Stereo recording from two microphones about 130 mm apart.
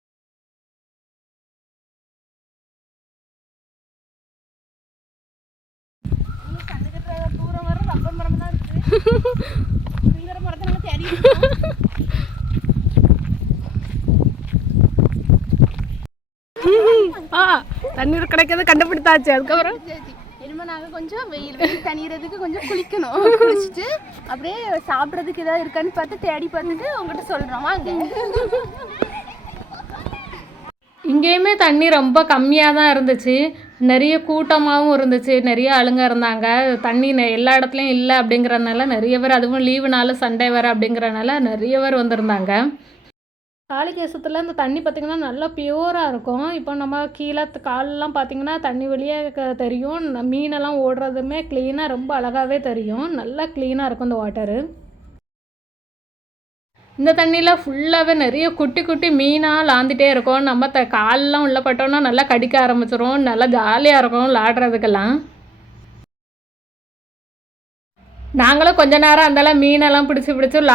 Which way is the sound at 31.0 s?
10° right (ahead or behind).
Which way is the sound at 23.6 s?
10° left (ahead or behind).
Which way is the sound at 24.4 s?
Centre (ahead or behind).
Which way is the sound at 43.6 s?
20° right (ahead or behind).